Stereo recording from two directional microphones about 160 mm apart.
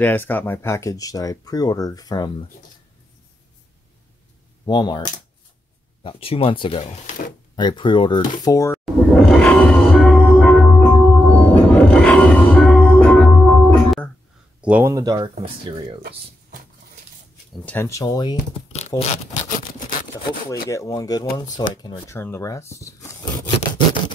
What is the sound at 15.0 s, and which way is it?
Speech, 25° right (ahead or behind).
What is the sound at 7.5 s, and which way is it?
Speech, 30° left (ahead or behind).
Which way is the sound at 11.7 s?
5° left (ahead or behind).